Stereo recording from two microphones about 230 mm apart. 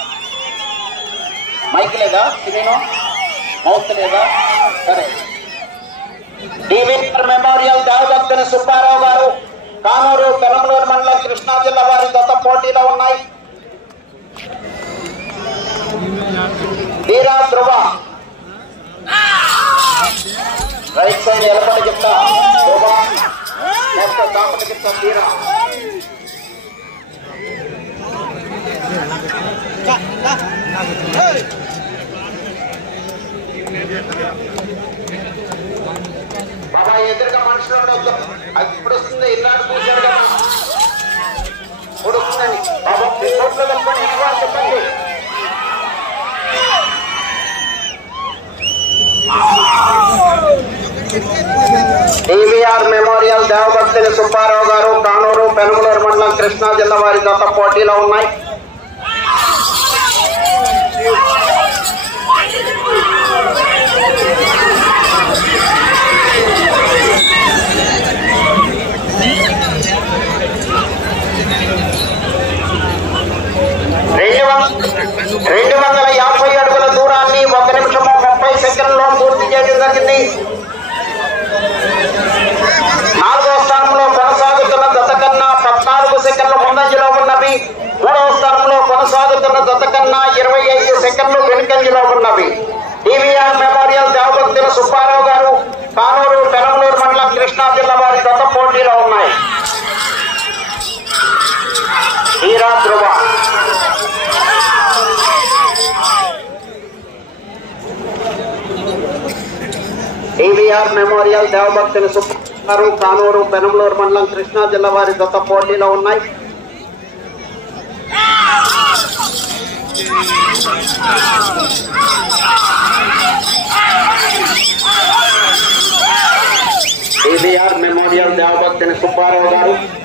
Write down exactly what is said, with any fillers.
Mic లేదా cinema mouth లేదా సరే డివిఆర్ మెమోరియల్ దేవదత్తన సుబ్బారావు గారు కానూరు పెరంబలూరు మండలం కృష్ణా జిల్లా వారి జత పోటీలో ఉన్నాయి. వీరా ధ్రువ రైట్ సైడ్ ఎలపటి చెప్తా ధ్రువ నెక్స్ట్ కాంపటి చెప్తా వీరా బాబా ఎదురుగా మనుషులు ఉండవద్దు. అది ఇప్పుడు వస్తుంది ఇల్లాడు కూర్చొని కదా ఇప్పుడు వస్తుందని బాబా కోట్లో కలుపుకొని ఎక్కువ చెప్పండి. డివిఆర్ మెమోరియల్ దేవభక్తుని సుబ్బారావు గారు కానూరు పెనుమలూరు మండలం కృష్ణా జిల్లా వారి జత పోటీలో ఉన్నాయి. రెండు వందల యాభై అడుగుల దూరాన్ని ఒక నిమిషం ముప్పై సెకండ్లో పూర్తి చేయడం జరిగింది. నాలుగవ స్థానంలో కొనసాగుతున్న జత కన్నా పద్నాలుగు సెకండ్ల ముందంజలో ఉన్నవి. మూడవ స్థానంలో కొనసాగుతున్న జత కన్నా ఇరవై ఐదు సెకండ్లు వెనుకంజలో ఉన్నవి. డివిఆర్ మెమోరియల్ దేవభక్తుల సుబ్బారావు గారు కానూరు పెరంబలూరు మండలం కృష్ణా జిల్లా వారి జత పోటీలో ఉన్నాయి. వీరా ధ్రువ డివిఆర్ మెమోరియల్ దేవభక్తుని సుబ్బారావు కానూరు పెనంబలూరు మండలం కృష్ణా జిల్లా వారి జత పోటీలో ఉన్నాయి. డివిఆర్ మెమోరియల్ దేవభక్తుని సుబ్బారావు గారు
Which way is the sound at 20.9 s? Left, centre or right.
Right.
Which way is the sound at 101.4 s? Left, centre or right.
Centre.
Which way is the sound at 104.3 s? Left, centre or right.
Centre.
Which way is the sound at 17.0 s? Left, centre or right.
Right.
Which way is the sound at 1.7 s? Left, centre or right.
Right.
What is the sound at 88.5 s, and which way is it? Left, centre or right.
A man's voice, centre.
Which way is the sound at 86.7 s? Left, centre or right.
Centre.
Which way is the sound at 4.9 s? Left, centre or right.
Right.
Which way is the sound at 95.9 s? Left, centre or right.
Centre.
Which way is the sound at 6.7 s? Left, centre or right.
Right.